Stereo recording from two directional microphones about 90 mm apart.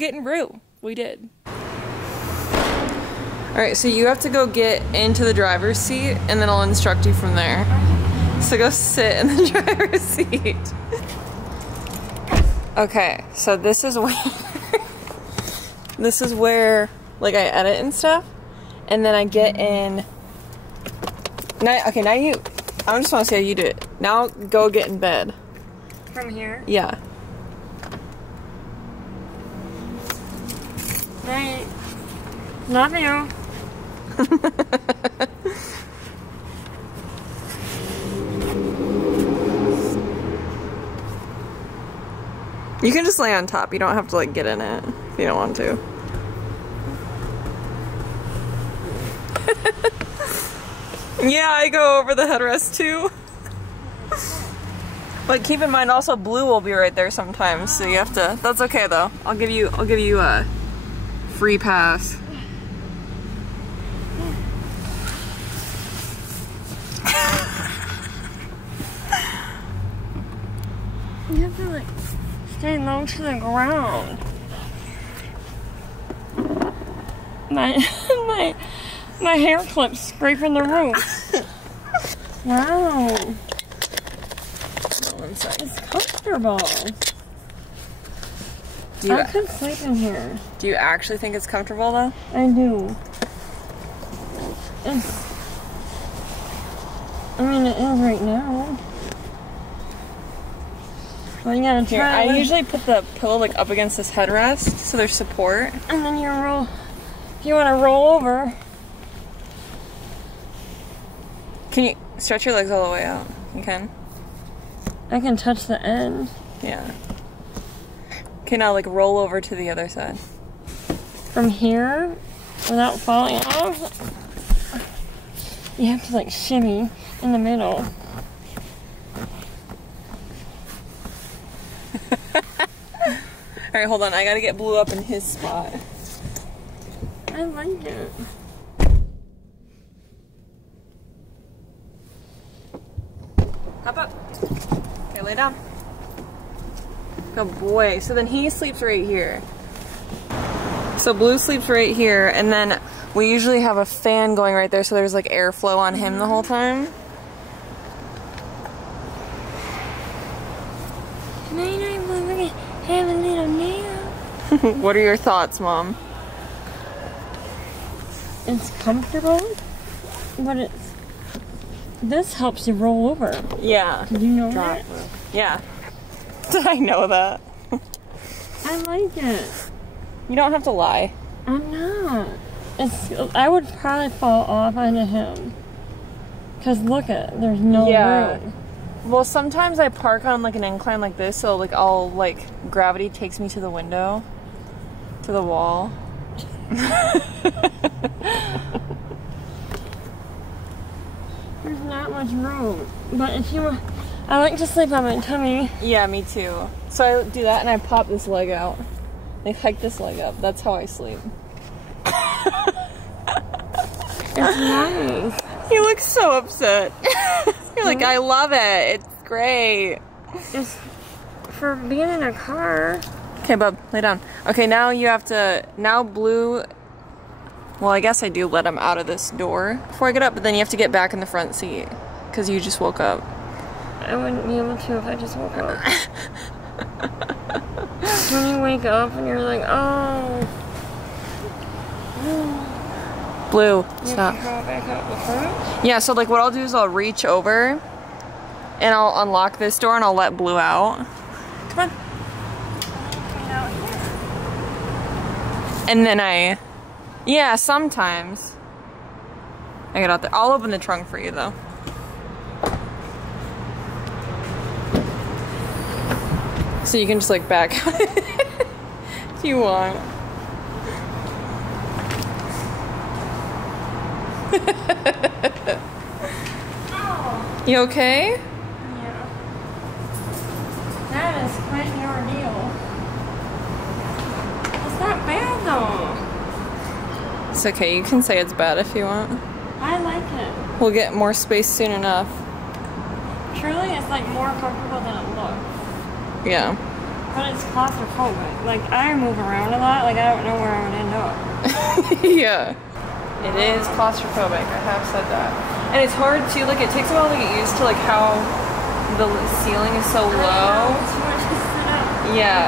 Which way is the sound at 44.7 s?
20° left (ahead or behind).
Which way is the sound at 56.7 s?
20° left (ahead or behind).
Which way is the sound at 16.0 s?
30° left (ahead or behind).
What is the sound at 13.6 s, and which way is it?
Speech, 20° left (ahead or behind).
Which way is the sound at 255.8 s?
10° right (ahead or behind).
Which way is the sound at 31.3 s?
10° right (ahead or behind).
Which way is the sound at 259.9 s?
20° right (ahead or behind).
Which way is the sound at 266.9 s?
20° left (ahead or behind).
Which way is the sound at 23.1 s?
25° left (ahead or behind).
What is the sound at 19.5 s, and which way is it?
Speech, 25° left (ahead or behind).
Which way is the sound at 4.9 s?
10° left (ahead or behind).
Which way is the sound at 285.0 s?
Centre (ahead or behind).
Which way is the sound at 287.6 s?
20° left (ahead or behind).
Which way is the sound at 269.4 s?
Centre (ahead or behind).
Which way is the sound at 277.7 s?
10° left (ahead or behind).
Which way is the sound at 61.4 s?
10° right (ahead or behind).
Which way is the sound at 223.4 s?
25° right (ahead or behind).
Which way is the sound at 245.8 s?
Centre (ahead or behind).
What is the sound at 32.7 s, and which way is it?
Speech, 15° right (ahead or behind).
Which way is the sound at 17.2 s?
5° left (ahead or behind).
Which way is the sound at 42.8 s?
25° left (ahead or behind).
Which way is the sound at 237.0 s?
10° right (ahead or behind).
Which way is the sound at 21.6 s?
30° left (ahead or behind).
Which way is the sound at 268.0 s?
5° left (ahead or behind).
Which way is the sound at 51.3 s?
25° left (ahead or behind).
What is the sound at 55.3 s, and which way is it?
Speech, 35° left (ahead or behind).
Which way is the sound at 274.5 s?
5° left (ahead or behind).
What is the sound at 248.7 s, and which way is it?
Speech, 10° right (ahead or behind).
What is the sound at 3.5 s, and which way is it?
Speech, 15° left (ahead or behind).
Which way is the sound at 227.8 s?
15° right (ahead or behind).